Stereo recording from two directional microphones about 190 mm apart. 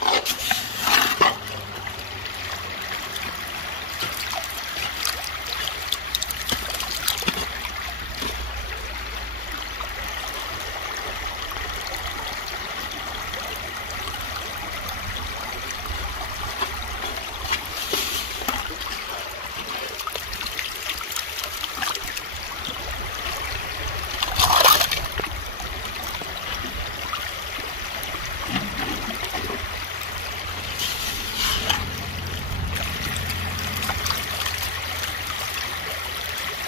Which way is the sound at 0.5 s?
30° left (ahead or behind).